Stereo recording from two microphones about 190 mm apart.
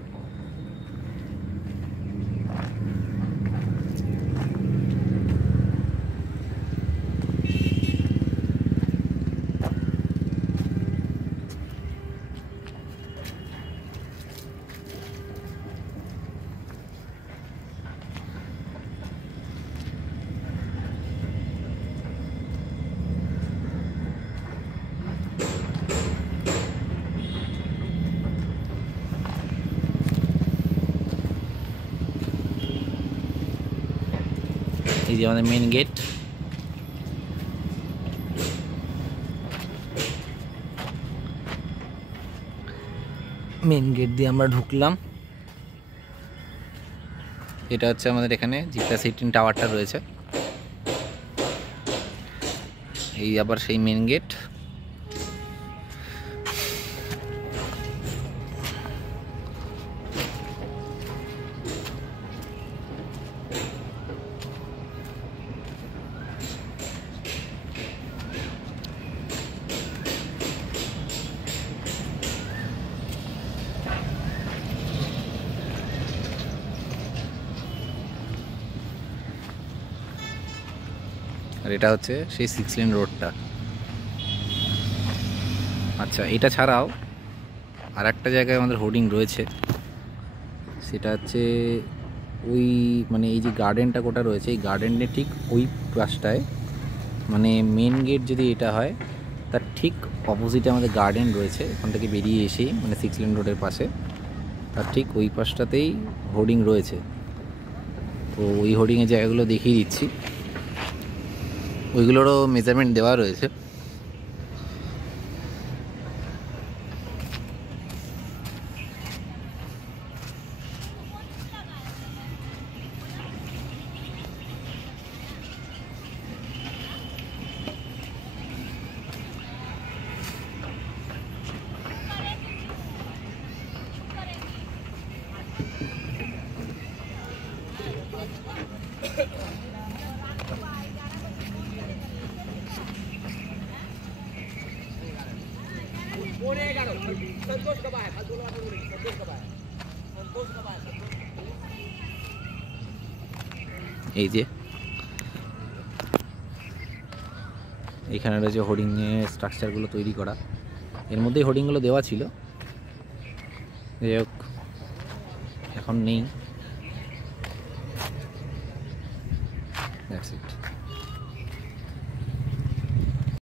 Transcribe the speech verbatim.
Is on the main gate. Main gate দিয়ে আমরা ঢুকলাম। এটা হচ্ছে আমাদের এখানে জি প্লাস এইটিন টাওয়ারটা রয়েছে। এই আবার সেই মেইন গেট। আর এটা হচ্ছে সেই সিক্স লেন রোডটা। আচ্ছা, এটা ছাড়াও আর একটা জায়গায় আমাদের হোর্ডিং রয়েছে, সেটা হচ্ছে ওই মানে এই যে গার্ডেনটা কোটা রয়েছে, এই গার্ডেনের ঠিক ওই পাশটায়, মানে মেন গেট যদি এটা হয় তার ঠিক অপোজিটে আমাদের গার্ডেন রয়েছে। ওখান থেকে বেরিয়ে এসেই মানে সিক্স লেন রোডের পাশে তার ঠিক ওই পাশটাতেই হোর্ডিং রয়েছে। তো ওই হোর্ডিংয়ের জায়গাগুলো দেখিয়ে দিচ্ছি, ওইগুলোরও মেজারমেন্ট দেওয়া রয়েছে। संतोष कब आया? संतोष कब आया? संतोष कब आया? এই যে এখানে রয়েছে হোর্ডিংয়ের স্ট্রাকচারগুলো তৈরি করা, এর মধ্যেই হোর্ডিংগুলো দেওয়া ছিল, যাই হোক এখন নেই। That's it.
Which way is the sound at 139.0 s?
65° left (ahead or behind).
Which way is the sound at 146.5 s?
45° right (ahead or behind).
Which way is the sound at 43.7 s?
15° right (ahead or behind).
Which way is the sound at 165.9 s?
Centre (ahead or behind).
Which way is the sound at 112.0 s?
Centre (ahead or behind).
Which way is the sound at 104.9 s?
Centre (ahead or behind).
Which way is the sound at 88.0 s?
Centre (ahead or behind).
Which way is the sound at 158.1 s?
5° left (ahead or behind).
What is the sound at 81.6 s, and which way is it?
Speech, centre (ahead or behind).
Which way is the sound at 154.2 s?
5° left (ahead or behind).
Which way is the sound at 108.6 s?
5° left (ahead or behind).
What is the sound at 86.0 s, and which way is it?
Speech, 5° left (ahead or behind).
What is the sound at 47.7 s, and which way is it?
Speech, centre (ahead or behind).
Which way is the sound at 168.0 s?
10° right (ahead or behind).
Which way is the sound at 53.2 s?
5° left (ahead or behind).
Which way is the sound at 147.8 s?
45° right (ahead or behind).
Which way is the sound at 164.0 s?
5° right (ahead or behind).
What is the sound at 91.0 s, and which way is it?
Speech, 5° left (ahead or behind).